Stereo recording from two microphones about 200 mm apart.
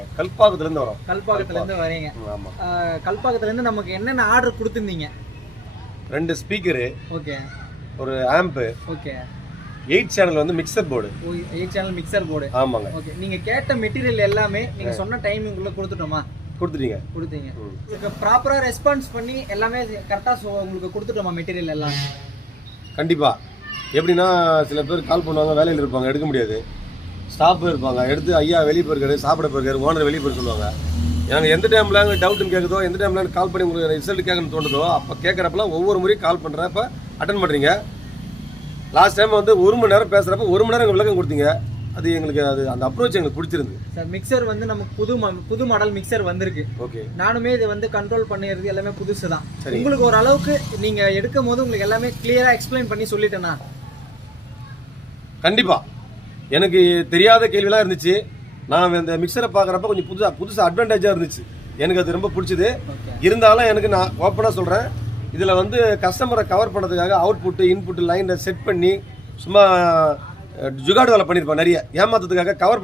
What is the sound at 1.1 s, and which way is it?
Speech, 65° right (ahead or behind).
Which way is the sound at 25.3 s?
25° left (ahead or behind).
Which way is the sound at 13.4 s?
55° right (ahead or behind).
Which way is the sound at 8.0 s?
5° left (ahead or behind).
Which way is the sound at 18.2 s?
60° right (ahead or behind).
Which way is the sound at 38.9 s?
5° left (ahead or behind).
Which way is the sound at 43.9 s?
60° right (ahead or behind).